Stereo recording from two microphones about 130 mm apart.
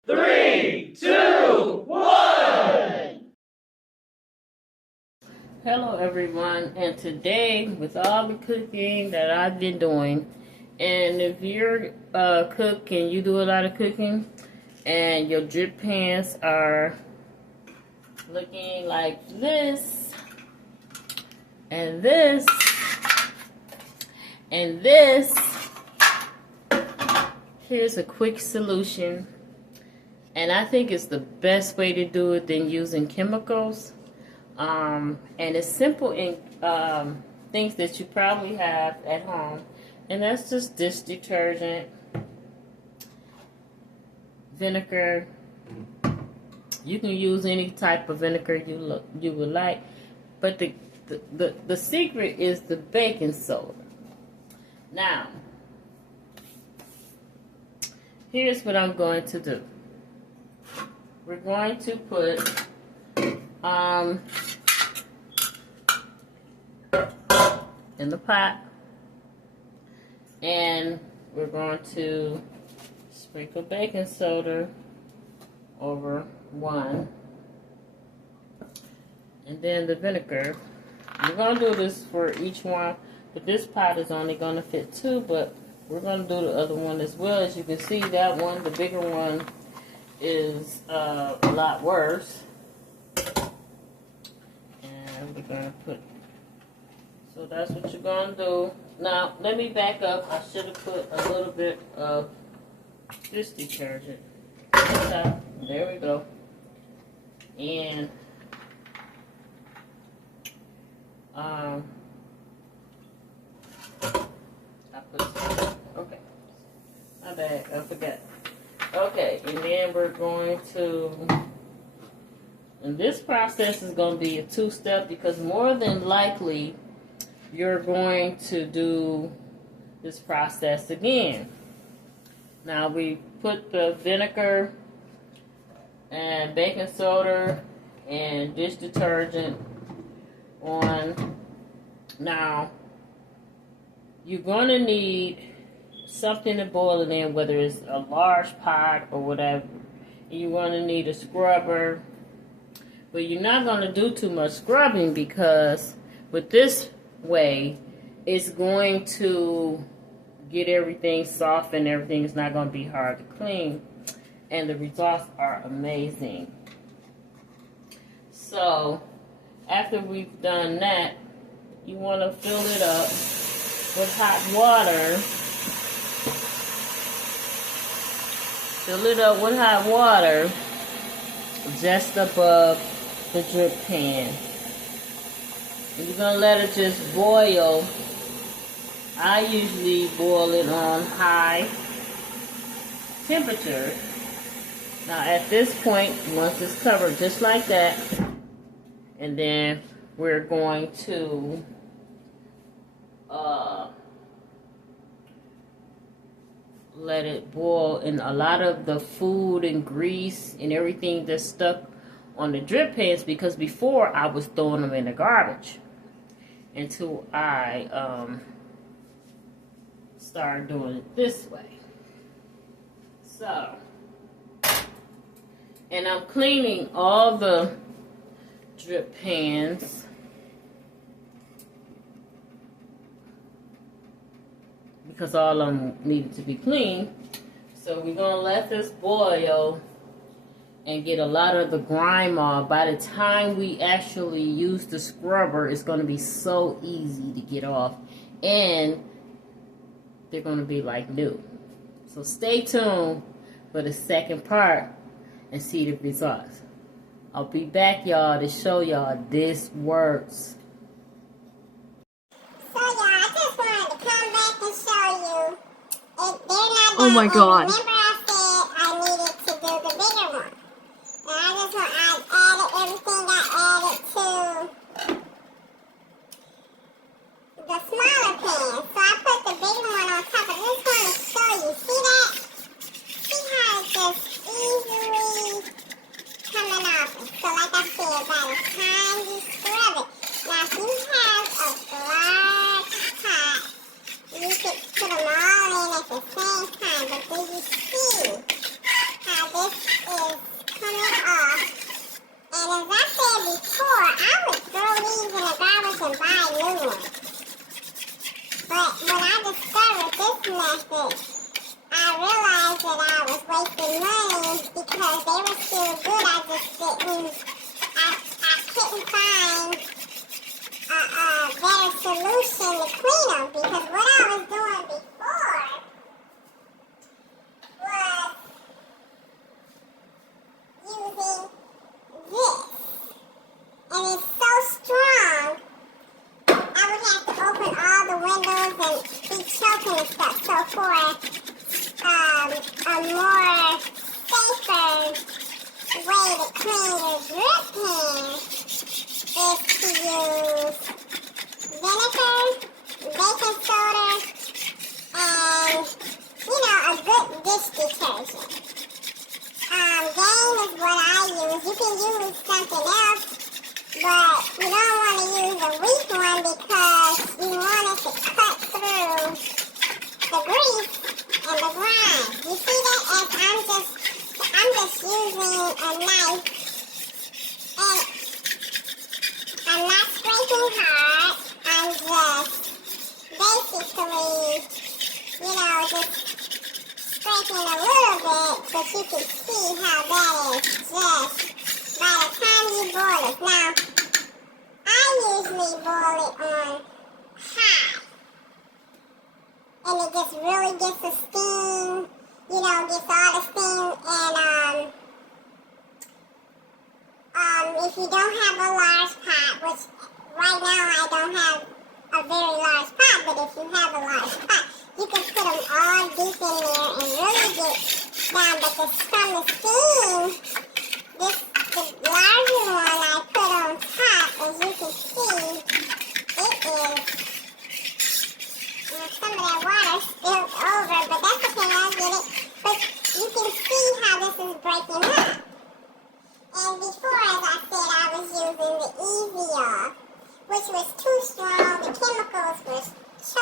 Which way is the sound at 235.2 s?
10° left (ahead or behind).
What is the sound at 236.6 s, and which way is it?
A woman's voice, 45° left (ahead or behind).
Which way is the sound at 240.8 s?
35° left (ahead or behind).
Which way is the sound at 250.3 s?
35° left (ahead or behind).